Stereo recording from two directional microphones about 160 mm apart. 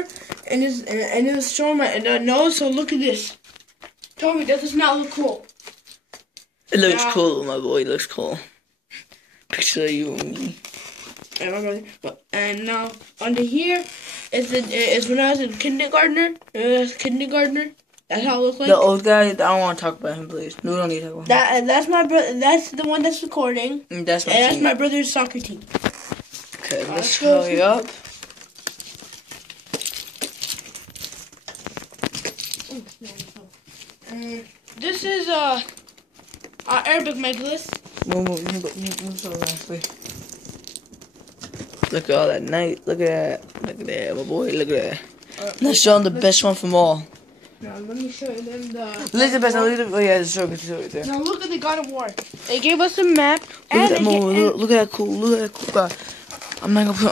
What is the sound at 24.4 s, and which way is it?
Speech, 70° right (ahead or behind).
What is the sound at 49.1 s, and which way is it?
A man's voice, 20° right (ahead or behind).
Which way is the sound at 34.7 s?
35° right (ahead or behind).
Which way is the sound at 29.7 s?
45° right (ahead or behind).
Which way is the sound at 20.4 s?
15° right (ahead or behind).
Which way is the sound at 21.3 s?
55° right (ahead or behind).